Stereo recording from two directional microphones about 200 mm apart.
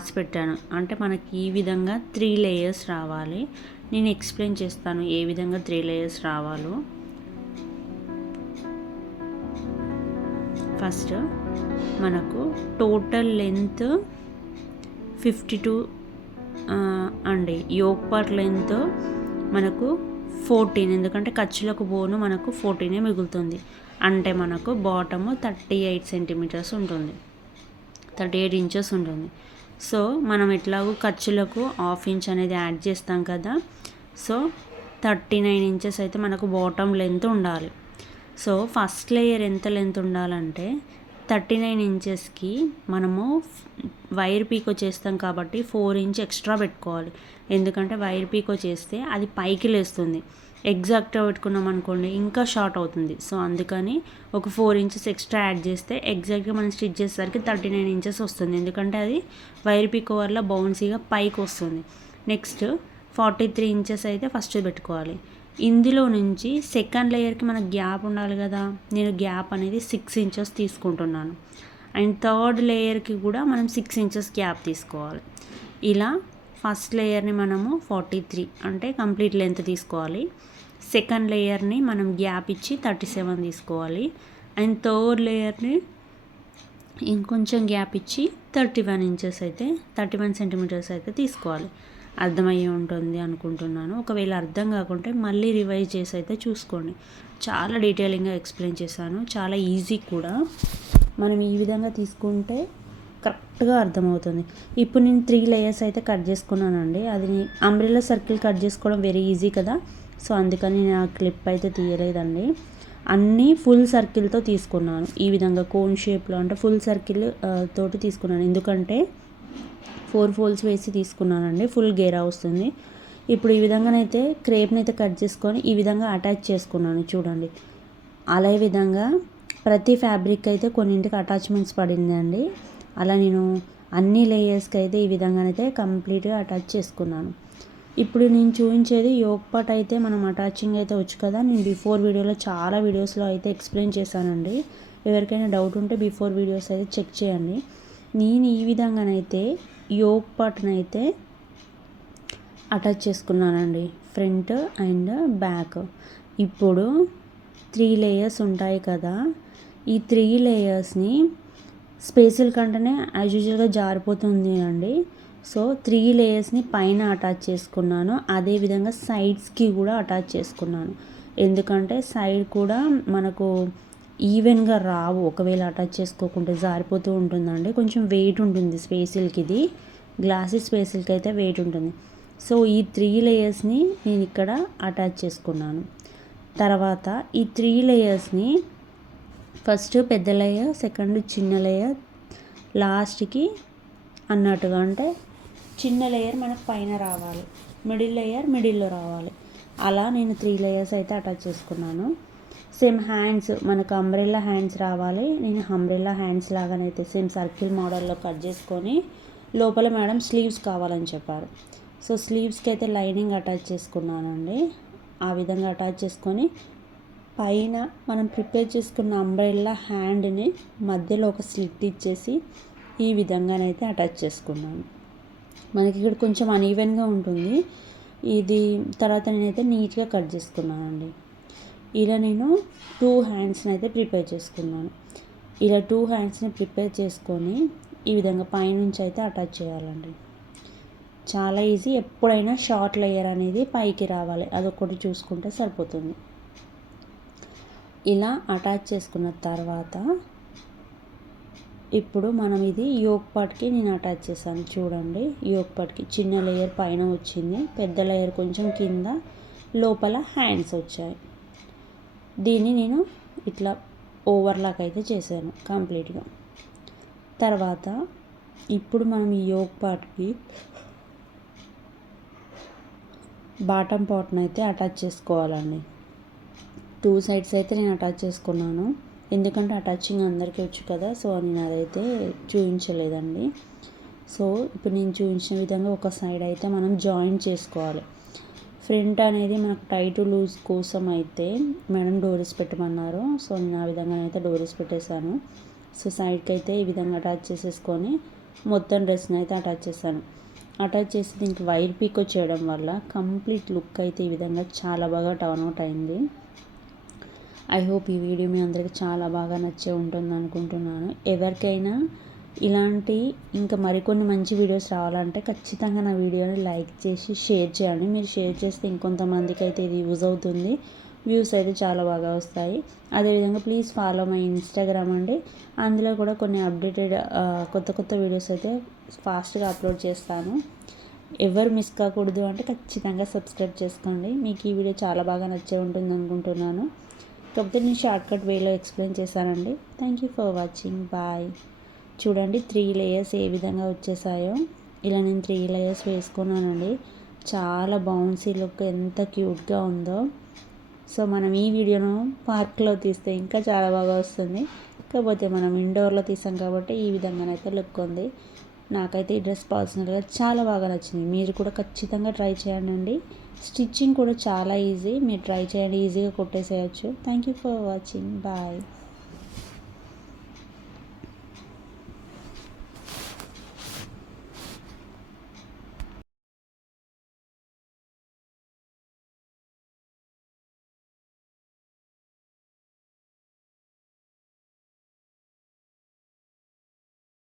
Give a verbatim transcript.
రాసి పెట్టాను. అంటే మనకి ఈ విధంగా త్రీ లేయర్స్ రావాలి. నేను ఎక్స్ప్లెయిన్ చేస్తాను ఏ విధంగా త్రీ లేయర్స్ రావాలో. ఫస్ట్ మనకు టోటల్ లెంత్ ఫిఫ్టీ టూ అండి, యోక్ పార్ట్ లెంత్ మనకు ఫోర్టీన్, ఎందుకంటే ఖర్చులకు పోను మనకు ఫోర్టీనే మిగులుతుంది. అంటే మనకు బాటము థర్టీ ఎయిట్ సెంటీమీటర్స్ ఉంటుంది, థర్టీ ఎయిట్ ఇంచెస్ ఉంటుంది. సో మనం ఎట్లాగో ఖర్చులకు హాఫ్ ఇంచ్ అనేది యాడ్ చేస్తాం కదా, సో థర్టీ నైన్ ఇంచెస్ అయితే మనకు బాటమ్ లెంత్ ఉండాలి. సో ఫస్ట్ లేయర్ ఎంత లెంత్ ఉండాలంటే థర్టీ నైన్ ఇంచెస్కి మనము వైర్ పీకో చేస్తాం కాబట్టి ఫోర్ ఇంచ్ ఎక్స్ట్రా పెట్టుకోవాలి. ఎందుకంటే వైర్ పీకో చేస్తే అది పైకి లేస్తుంది, ఎగ్జాక్ట్గా పెట్టుకున్నాం అనుకోండి ఇంకా షార్ట్ అవుతుంది. సో అందుకని ఒక ఫోర్ ఇంచెస్ ఎక్స్ట్రా యాడ్ చేస్తే ఎగ్జాక్ట్గా మనం స్టిచ్ చేసేసరికి థర్టీ నైన్ ఇంచెస్ వస్తుంది, ఎందుకంటే అది వైర్ పీకో వల్ల బౌన్సీగా పైకి వస్తుంది. నెక్స్ట్ ఫార్టీ త్రీ ఇంచెస్ అయితే ఫస్ట్ పెట్టుకోవాలి. ఇందులో నుంచి సెకండ్ లేయర్కి మనకు గ్యాప్ ఉండాలి కదా, నేను గ్యాప్ అనేది సిక్స్ ఇంచెస్ తీసుకుంటున్నాను. అండ్ థర్డ్ లేయర్కి కూడా మనం సిక్స్ ఇంచెస్ గ్యాప్ తీసుకోవాలి. ఇలా ఫస్ట్ లేయర్ని మనము ఫార్టీ త్రీ అంటే కంప్లీట్ లెంత్ తీసుకోవాలి. సెకండ్ లేయర్ని మనం గ్యాప్ ఇచ్చి థర్టీ సెవెన్ తీసుకోవాలి. అండ్ థర్డ్ లేయర్ని ఇంకొంచెం గ్యాప్ ఇచ్చి థర్టీ వన్ ఇంచెస్ అయితే థర్టీ వన్ సెంటీమీటర్స్ అయితే తీసుకోవాలి. అర్థమయ్యే ఉంటుంది అనుకుంటున్నాను. ఒకవేళ అర్థం కాకుంటే మళ్ళీ రివైజ్ చేసి అయితే చూసుకోండి. చాలా డీటెయిలింగ్గా ఎక్స్ప్లెయిన్ చేశాను, చాలా ఈజీ కూడా. మనం ఈ విధంగా తీసుకుంటే కరెక్ట్గా అర్థమవుతుంది. ఇప్పుడు నేను త్రీ లేయర్స్ అయితే కట్ చేసుకున్నానండి. అది అంబ్రెల్లా సర్కిల్ కట్ చేసుకోవడం వెరీ ఈజీ కదా, సో అందుకని నేను ఆ క్లిప్ అయితే తీయలేదండి. అన్నీ ఫుల్ సర్కిల్తో తీసుకున్నాను, ఈ విధంగా కోన్ షేప్లో అంటే ఫుల్ సర్కిల్ తోటి తీసుకున్నాను. ఎందుకంటే ఫోర్ ఫోల్డ్స్ వేసి తీసుకున్నానండి, ఫుల్ గేరా వస్తుంది. ఇప్పుడు ఈ విధంగానైతే క్రేప్ని అయితే కట్ చేసుకొని ఈ విధంగా అటాచ్ చేసుకున్నాను చూడండి. అలా విధంగా ప్రతి ఫ్యాబ్రిక్ అయితే కొన్నింటికి అటాచ్మెంట్స్ పడిందండి. అలా నేను అన్ని లేయర్స్కి అయితే ఈ విధంగానైతే కంప్లీట్గా అటాచ్ చేసుకున్నాను. ఇప్పుడు నేను చూపించేది యోక్ పార్ట్ అయితే మనం అటాచింగ్ అయితే వచ్చు కదా. నేను బిఫోర్ వీడియోలో చాలా వీడియోస్లో అయితే ఎక్స్ప్లెయిన్ చేశానండి. ఎవరికైనా డౌట్ ఉంటే బిఫోర్ వీడియోస్ అయితే చెక్ చేయండి. నేను ఈ విధంగానైతే యోక్ పార్ట్ని అయితే అటాచ్ చేసుకున్నానండి, ఫ్రంట్ అండ్ బ్యాక్. ఇప్పుడు త్రీ లేయర్స్ ఉంటాయి కదా, ఈ త్రీ లేయర్స్ని స్పేసుల కంటేనే యాజ్ యూజువల్గా జారిపోతుంది అండి. సో త్రీ లేయర్స్ని పైన అటాచ్ చేసుకున్నాను, అదేవిధంగా సైడ్స్కి కూడా అటాచ్ చేసుకున్నాను. ఎందుకంటే సైడ్ కూడా మనకు ఈవెన్గా రావు, ఒకవేళ అటాచ్ చేసుకోకుంటే జారిపోతూ ఉంటుందండి. కొంచెం వెయిట్ ఉంటుంది స్పేసులకి, ఇది గ్లాసీ స్పేసులకి అయితే వెయిట్ ఉంటుంది. సో ఈ త్రీ లేయర్స్ని నేను ఇక్కడ అటాచ్ చేసుకున్నాను. తర్వాత ఈ త్రీ లేయర్స్ని ఫస్ట్ పెద్ద లేయర్, సెకండ్ చిన్న లేయర్, లాస్ట్కి అన్నట్టుగా. అంటే చిన్న లేయర్ మనకు పైన రావాలి, మిడిల్ లేయర్ మిడిల్లో రావాలి. అలా నేను త్రీ లేయర్స్ అయితే అటాచ్ చేసుకున్నాను. సేమ్ హ్యాండ్స్ మనకు అంబ్రెల్లా హ్యాండ్స్ రావాలి. నేను అంబ్రెల్లా హ్యాండ్స్ లాగానైతే సేమ్ సర్కిల్ మోడల్లో కట్ చేసుకొని లోపల మేడం స్లీవ్స్ కావాలని చెప్పారు. సో స్లీవ్స్కి అయితే లైనింగ్ అటాచ్ చేసుకున్నానండి. ఆ విధంగా అటాచ్ చేసుకొని పైన మనం ప్రిపేర్ చేసుకున్న అంబ్రెల్లా హ్యాండ్ని మధ్యలో ఒక స్లిట్ ఇచ్చేసి ఈ విధంగానైతే అటాచ్ చేసుకున్నాను. మనకి ఇక్కడ కొంచెం అన్ఈవెన్గా ఉంటుంది ఇది. తర్వాత నేనైతే నీట్గా కట్ చేసుకున్నానండి. ఇలా నేను టూ హ్యాండ్స్ని అయితే ప్రిపేర్ చేసుకున్నాను. ఇలా టూ హ్యాండ్స్ని ప్రిపేర్ చేసుకొని ఈ విధంగా పైనుంచి అయితే అటాచ్ చేయాలండి. చాలా ఈజీ. ఎప్పుడైనా షార్ట్ లేయర్ అనేది పైకి రావాలి, అదొకటి చూసుకుంటే సరిపోతుంది. ఇలా అటాచ్ చేసుకున్న తర్వాత ఇప్పుడు మనం ఇది యోక్ పార్ట్కి నేను అటాచ్ చేశాను. చూడండి, యోక్ పార్ట్కి చిన్న లేయర్ పైన వచ్చింది, పెద్ద లేయర్ కొంచెం కింద, లోపల హ్యాండ్స్ వచ్చాయి. దీన్ని నేను ఇట్లా ఓవర్లాక్ అయితే చేశాను కంప్లీట్గా. తర్వాత ఇప్పుడు మనం ఈ యోక్ పార్ట్కి బాటమ్ పార్ట్ని అయితే అటాచ్ చేసుకోవాలండి. టూ సైడ్స్ అయితే నేను అటాచ్ చేసుకున్నాను, ఎందుకంటే అటాచింగ్ అందరికీ వచ్చు కదా, సో నేను అదైతే చూపించలేదండి. సో ఇప్పుడు నేను చూపించిన విధంగా ఒక సైడ్ అయితే మనం జాయింట్ చేసుకోవాలి. ఫ్రంట్ అనేది మనకు టైట్ లూజ్ కోసం అయితే మేడం డోరీస్ పెట్టమన్నారు. సో నేను ఆ విధంగా అయితే డోరీస్ పెట్టేశాను. సో సైడ్కి అయితే ఈ విధంగా అటాచ్ చేసేసుకొని మొత్తం డ్రెస్ని అయితే అటాచ్ చేశాను. అటాచ్ చేసి దీనికి వైర్ పీకో చేయడం వల్ల కంప్లీట్ లుక్ అయితే ఈ విధంగా చాలా బాగా టర్న్ అవుట్ అయింది. ఐ హోప్ ఈ వీడియో మీ అందరికీ చాలా బాగా నచ్చే ఉంటుంది అనుకుంటున్నాను. ఎవరికైనా ఇలాంటి ఇంకా మరికొన్ని మంచి వీడియోస్ రావాలంటే ఖచ్చితంగా నా వీడియోని లైక్ చేసి షేర్ చేయండి. మీరు షేర్ చేస్తే ఇంకొంతమందికి అయితే ఇది యూజ్ అవుతుంది, వ్యూస్ అయితే చాలా బాగా వస్తాయి. అదేవిధంగా ప్లీజ్ ఫాలో మై ఇన్స్టాగ్రామ్ అండి. అందులో కూడా కొన్ని అప్డేటెడ్ కొత్త కొత్త వీడియోస్ అయితే ఫాస్ట్గా అప్లోడ్ చేస్తాను. ఎవరు మిస్ కాకూడదు అంటే ఖచ్చితంగా సబ్స్క్రైబ్ చేసుకోండి. మీకు ఈ వీడియో చాలా బాగా నచ్చే ఉంటుంది అనుకుంటున్నాను. కాకపోతే నేను షార్ట్కట్ వేలో ఎక్స్ప్లెయిన్ చేశానండి. Thank you for watching, bye. చూడండి త్రీ లేయర్స్ ఏ విధంగా వచ్చేసాయో. ఇలా నేను త్రీ లేయర్స్ వేసుకున్నానండి. చాలా బౌన్సీ లుక్, ఎంత క్యూట్గా ఉందో. సో మనం ఈ వీడియోను పార్క్లో తీస్తే ఇంకా చాలా బాగా వస్తుంది. కాకపోతే మనం ఇండోర్లో తీసాం కాబట్టి ఈ విధంగానైతే లుక్ ఉంది. నాకైతే ఈ డ్రెస్ పర్సనల్గా చాలా బాగా నచ్చింది. మీరు కూడా ఖచ్చితంగా ట్రై చేయండి. స్టిచ్చింగ్ కూడా చాలా ఈజీ, మీరు ట్రై చేయండి, ఈజీగా కొట్టేసేయచ్చు. Thank you for watching, bye.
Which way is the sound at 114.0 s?
15° right (ahead or behind).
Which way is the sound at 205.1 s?
15° right (ahead or behind).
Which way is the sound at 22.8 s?
Centre (ahead or behind).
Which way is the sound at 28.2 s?
Centre (ahead or behind).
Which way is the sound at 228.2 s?
20° right (ahead or behind).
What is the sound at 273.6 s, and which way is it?
A woman's voice, 20° right (ahead or behind).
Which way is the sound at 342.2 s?
20° right (ahead or behind).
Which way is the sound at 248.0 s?
20° right (ahead or behind).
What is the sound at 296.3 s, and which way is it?
A woman's voice, 20° right (ahead or behind).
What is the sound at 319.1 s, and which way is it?
A woman's voice, 20° right (ahead or behind).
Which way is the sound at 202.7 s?
15° right (ahead or behind).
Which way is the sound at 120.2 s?
15° right (ahead or behind).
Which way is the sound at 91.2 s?
Centre (ahead or behind).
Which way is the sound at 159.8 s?
15° right (ahead or behind).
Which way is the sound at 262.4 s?
20° right (ahead or behind).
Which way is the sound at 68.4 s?
Centre (ahead or behind).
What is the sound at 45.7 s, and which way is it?
A woman's voice, centre (ahead or behind).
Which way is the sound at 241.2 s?
20° right (ahead or behind).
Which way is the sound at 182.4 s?
15° right (ahead or behind).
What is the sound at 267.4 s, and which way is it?
A woman's voice, 20° right (ahead or behind).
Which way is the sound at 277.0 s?
20° right (ahead or behind).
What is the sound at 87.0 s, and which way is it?
Speech, centre (ahead or behind).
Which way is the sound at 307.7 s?
20° right (ahead or behind).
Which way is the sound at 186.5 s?
15° right (ahead or behind).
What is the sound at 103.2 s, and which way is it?
A woman's voice, 15° right (ahead or behind).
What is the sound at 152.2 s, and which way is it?
A woman's voice, 15° right (ahead or behind).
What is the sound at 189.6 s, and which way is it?
A woman's voice, 15° right (ahead or behind).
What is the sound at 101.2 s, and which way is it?
A woman's voice, 15° right (ahead or behind).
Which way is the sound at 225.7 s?
20° right (ahead or behind).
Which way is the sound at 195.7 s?
30° right (ahead or behind).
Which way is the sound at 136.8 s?
20° right (ahead or behind).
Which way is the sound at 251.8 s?
20° right (ahead or behind).